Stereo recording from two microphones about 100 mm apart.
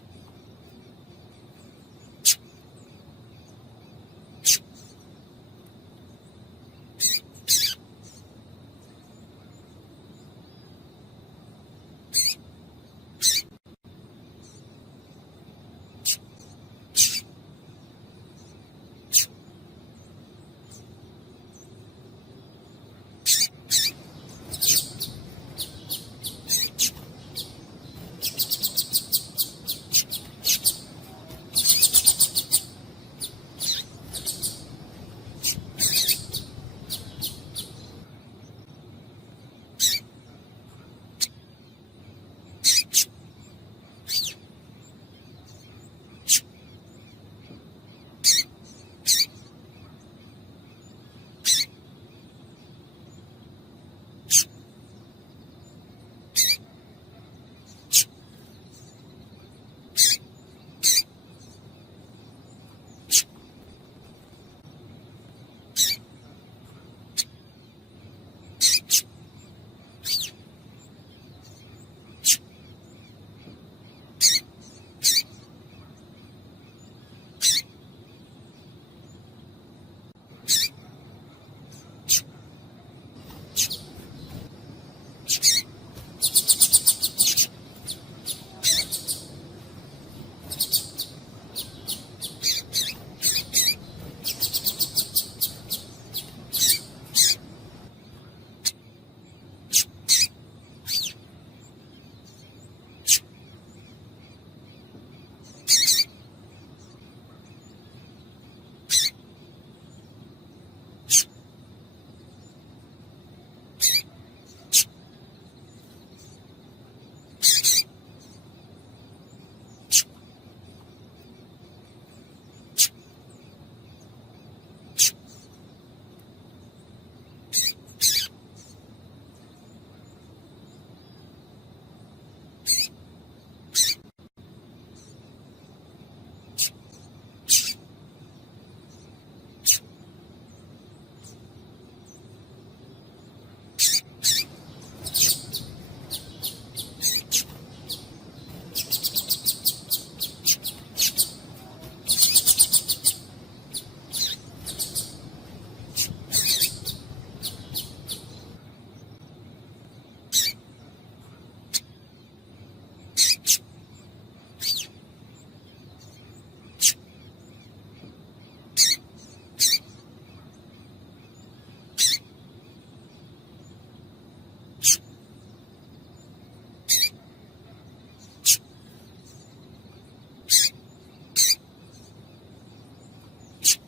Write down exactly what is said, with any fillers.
you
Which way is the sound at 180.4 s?
40° left (ahead or behind).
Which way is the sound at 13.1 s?
Centre (ahead or behind).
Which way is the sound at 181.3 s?
Centre (ahead or behind).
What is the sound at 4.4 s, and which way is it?
Mouse, centre (ahead or behind).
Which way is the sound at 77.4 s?
Centre (ahead or behind).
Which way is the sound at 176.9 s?
10° right (ahead or behind).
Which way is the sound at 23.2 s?
Centre (ahead or behind).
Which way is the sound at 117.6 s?
Centre (ahead or behind).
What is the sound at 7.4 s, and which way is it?
Owl, centre (ahead or behind).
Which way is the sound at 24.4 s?
Centre (ahead or behind).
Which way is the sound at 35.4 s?
15° left (ahead or behind).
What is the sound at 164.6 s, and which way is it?
Bird, centre (ahead or behind).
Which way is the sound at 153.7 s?
Centre (ahead or behind).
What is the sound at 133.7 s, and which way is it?
Mouse, centre (ahead or behind).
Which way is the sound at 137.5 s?
Centre (ahead or behind).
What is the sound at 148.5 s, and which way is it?
Chirp, centre (ahead or behind).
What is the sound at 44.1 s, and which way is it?
Bird, 5° left (ahead or behind).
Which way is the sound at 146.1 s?
Centre (ahead or behind).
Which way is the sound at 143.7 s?
Centre (ahead or behind).